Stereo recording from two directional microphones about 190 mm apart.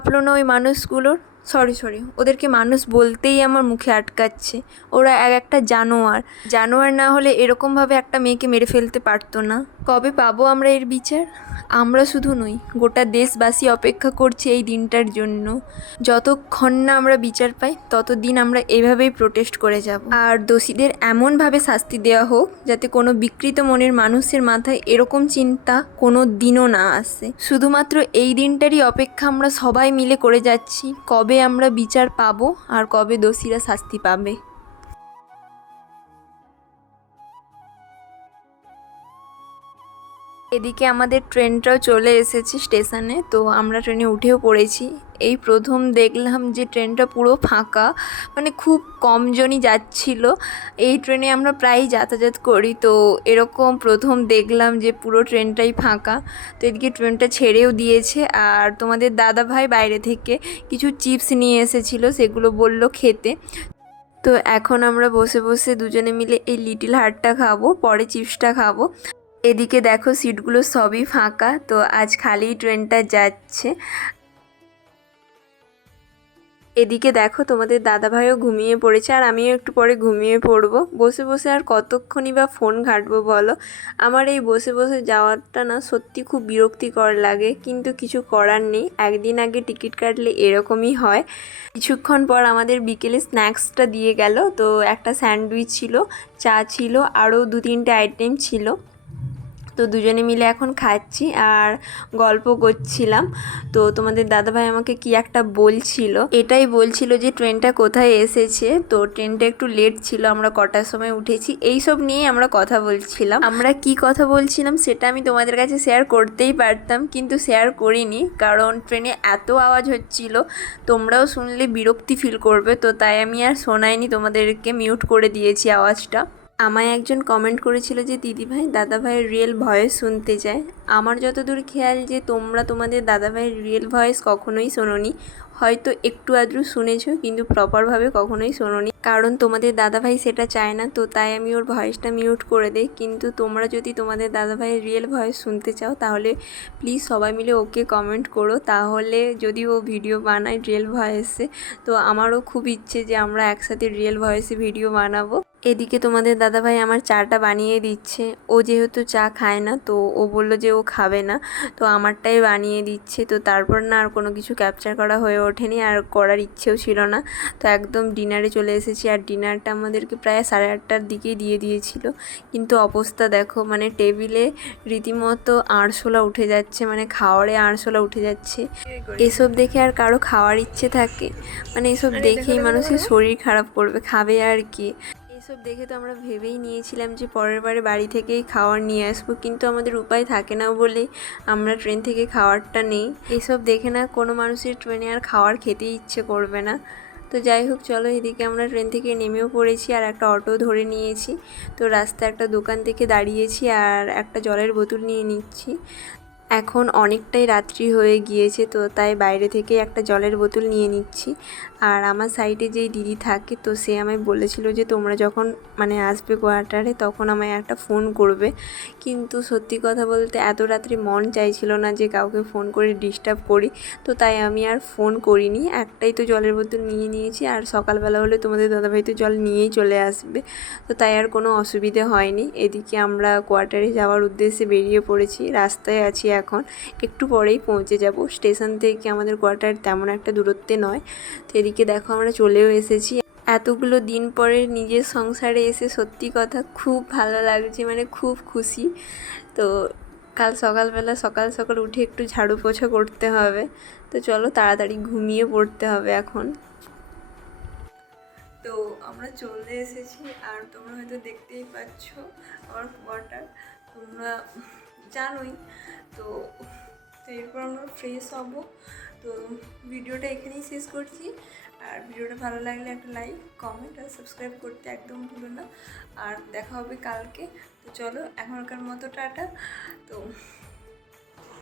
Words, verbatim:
ভাবলো না ওই মানুষগুলোর, সরি সরি ওদেরকে মানুষ বলতেই আমার মুখে আটকাচ্ছে, ওরা এক একটা জানোয়ার। জানোয়ার না হলে এরকমভাবে একটা মেয়েকে মেরে ফেলতে পারতো না। কবে পাবো আমরা এর বিচার? আমরা শুধু নই, গোটা দেশবাসী অপেক্ষা করছে এই দিনটার জন্য। যতক্ষণ না আমরা বিচার পাই ততদিন আমরা এভাবেই প্রোটেস্ট করে যাব। আর দোষীদের এমনভাবে শাস্তি দেওয়া হোক যাতে কোনো বিকৃত মনের মানুষের মাথায় এরকম চিন্তা কোনো দিনও না আসে। শুধুমাত্র এই দিনটারই অপেক্ষা আমরা সবাই মিলে করে যাচ্ছি, কবে আমরা বিচার পাবো আর কবে দোষীরা শাস্তি পাবে। এদিকে আমাদের ট্রেনটাও চলে এসেছে স্টেশনে, তো আমরা ট্রেনে উঠেও পড়েছি। এই প্রথম দেখলাম যে ট্রেনটা পুরো ফাঁকা, মানে খুব কমজনই যাচ্ছিল। এই ট্রেনে আমরা প্রায়ই যাতায়াত করি, তো এরকম প্রথম দেখলাম যে পুরো ট্রেনটাই ফাঁকা। তো এদিকে ট্রেনটা ছেড়েও দিয়েছে, আর তোমাদের দাদা ভাই বাইরে থেকে কিছু চিপস নিয়ে এসেছিলো, সেগুলো বলল খেতে। তো এখন আমরা বসে বসে দুজনে মিলে এই লিটল হার্টটা খাবো, পরে চিপসটা খাবো। এদিকে দেখো সিটগুলো সবই ফাঁকা, তো আজ খালি ট্রেনটা যাচ্ছে। এদিকে দেখো তোমাদের দাদাভাইও ঘুমিয়ে পড়েছে, আর আমিও একটু পরে ঘুমিয়ে পড়বো। বসে বসে আর কতক্ষণই বা ফোন ঘাঁটবো বলো? আমার এই বসে বসে যাওয়াটা না সত্যি খুব বিরক্তিকর লাগে, কিন্তু কিছু করার নেই। একদিন আগে টিকিট কাটলে এরকমই হয়। কিছুক্ষণ পর আমাদের বিকেলে স্ন্যাক্সটা দিয়ে গেল, তো একটা স্যান্ডউইচ ছিল, চা ছিল, আরও দু তিনটে আইটেম ছিল। তো দুজনে মিলে এখন খাচ্ছি আর গল্প করছিলাম। তো তোমাদের দাদাভাই আমাকে কি একটা বলছিল, এটাই বলছিল যে ট্রেনটা কোথায় এসেছে। তো ট্রেনটা একটু লেট ছিল, আমরা কটার সময় উঠেছি, এই সব নিয়ে আমরা কথা বলছিলাম। আমরা কি কথা বলছিলাম সেটা আমি তোমাদের কাছে শেয়ার করতেই পারতাম, কিন্তু শেয়ার করিনি, কারণ ট্রেনে এত আওয়াজ হচ্ছিল, তোমরাও শুনলে বিরক্তি ফিল করবে। তো তাই আমি আর শোনাইনি, তোমাদেরকে মিউট করে দিয়েছি আওয়াজটা। আমায় একজন কমেন্ট করেছিল যে দিদিভাই দাদাভাইয়ের রিয়েল ভয়েস শুনতে চায়। আমার যতদূর খেয়াল যে তোমরা তোমাদের দাদাভাইয়ের রিয়েল ভয়েস কখনোই শোনোনি, হয়তো একটু আধটু শুনেছো, কিন্তু প্রপারভাবে কখনোই শোনোনি, কারণ তোমাদের দাদাভাই সেটা চায় না। তো তাই আমি ওর ভয়েসটা মিউট করে দিই। কিন্তু তোমরা যদি তোমাদের দাদাভাইয়ের রিয়েল ভয়েস শুনতে চাও তাহলে প্লিজ সবাই মিলে ওকে কমেন্ট করো, তাহলে যদি ও ভিডিও বানায় রিয়েল ভয়েসে, তো আমারও খুব ইচ্ছে যে আমরা একসাথে রিয়েল ভয়েসে ভিডিও বানাবো। এদিকে তোমাদের দাদাভাই আমার চাটা বানিয়ে দিচ্ছে। ও যেহেতু চা খায় না, তো ও বললো যে ও খাবে না, তো আমারটাই বানিয়ে দিচ্ছে। তো তারপর না আর কোনো কিছু ক্যাপচার করা হয়ে ওঠেনি, আর করার ইচ্ছেও ছিল না। তো একদম ডিনারে চলে এসেছি, আর ডিনারটা আমাদেরকে প্রায় সাড়ে আটটার দিকেই দিয়ে দিয়েছিল। কিন্তু অবস্থা দেখো, মানে টেবিলে রীতিমতো আরশোলা উঠে যাচ্ছে, মানে খাওয়ারে আরশোলা উঠে যাচ্ছে। এসব দেখে আর কারো খাওয়ার ইচ্ছে থাকে? মানে এসব দেখেই মানুষের শরীর খারাপ করবে, খাবে আর কি। এসব দেখে তো আমরা ভেবেই নিয়েছিলাম যে পরের বারে বাড়ি থেকেই খাবার নিয়ে আসবো, কিন্তু আমাদের উপায় থাকে না বলেই আমরা ট্রেন থেকে খাবারটা নেই। এসব দেখে না কোনো মানুষের ট্রেনে আর খাবার খেতে ইচ্ছে করবে না। তো যাই হোক, চলো এদিকে আমরা ট্রেন থেকে নেমেও পড়েছি, আর একটা অটো ধরে নিয়েছি। তো রাস্তায় একটা দোকান থেকে দাঁড়িয়েছি আর একটা জলের বোতল নিয়ে নিচ্ছি। এখন অনেকটাই রাত্রি হয়ে গিয়েছে, তো তাই বাইরে থেকে একটা জলের বোতল নিয়ে নিচ্ছি। আর আমার সাইডে যেই দিদি থাকে, তো সে আমায় বলেছিল যে তোমরা যখন মানে আসবে কোয়ার্টারে তখন আমায় একটা ফোন করবে। কিন্তু সত্যি কথা বলতে এত রাত্রে মন চাইছিল না যে কাউকে ফোন করে ডিস্টার্ব করি, তো তাই আমি আর ফোন করিনি। একটাই তো জলের বোতল নিয়ে নিয়েছি, আর সকালবেলা হলে তোমাদের দাদাভাই তো জল নিয়েই চলে আসবে, তো তাই আর কোনো অসুবিধে হয়নি। এদিকে আমরা কোয়ার্টারে যাওয়ার উদ্দেশ্যে বেরিয়ে পড়েছি, রাস্তায় আছি এখন, একটু পরেই পৌঁছে যাব। স্টেশন থেকে আমাদের কোয়ার্টার তেমন একটা দূরত্বে নয়। তো এদিকে দেখো আমরা চলেও এসেছি। এতগুলো দিন পরে নিজের সংসারে এসে সত্যি কথা খুব ভালো লাগছে, মানে খুব খুশি। তো কাল সকালবেলা সকাল সকাল উঠে একটু ঝাড়ু পোছা করতে হবে, তো চলো তাড়াতাড়ি ঘুমিয়ে পড়তে হবে এখন। তো আমরা চলে এসেছি, আর তোমরা হয়তো দেখতেই পাচ্ছ আমার কোয়ার্টার, তোমরা জানোই। তো এরপর আমরা ফ্রেশ হব। তো ভিডিওটা এখানেই শেষ করছি, আর ভিডিওটা ভালো লাগলে একটা লাইক, কমেন্ট আর সাবস্ক্রাইব করতে একদম ভুলো না। আর দেখা হবে কালকে। তো চলো এখনকার মতো টাটা। তো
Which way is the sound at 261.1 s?
Centre (ahead or behind).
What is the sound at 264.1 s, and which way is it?
Music, centre (ahead or behind).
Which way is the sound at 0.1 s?
60° left (ahead or behind).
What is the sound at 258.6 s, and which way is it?
Music, centre (ahead or behind).